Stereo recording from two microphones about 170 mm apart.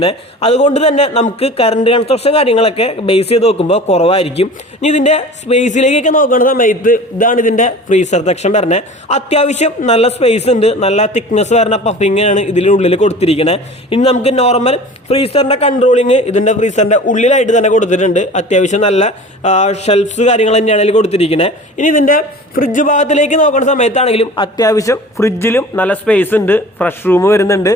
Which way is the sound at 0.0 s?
35° left (ahead or behind).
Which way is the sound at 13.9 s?
40° left (ahead or behind).